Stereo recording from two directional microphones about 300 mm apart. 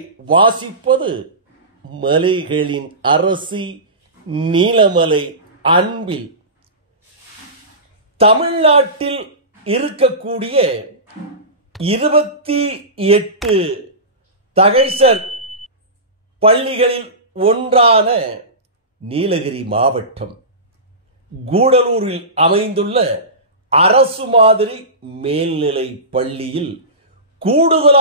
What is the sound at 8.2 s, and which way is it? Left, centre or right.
Speech, centre.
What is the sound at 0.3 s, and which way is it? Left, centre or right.
Speech, centre.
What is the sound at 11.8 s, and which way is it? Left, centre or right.
Speech, centre.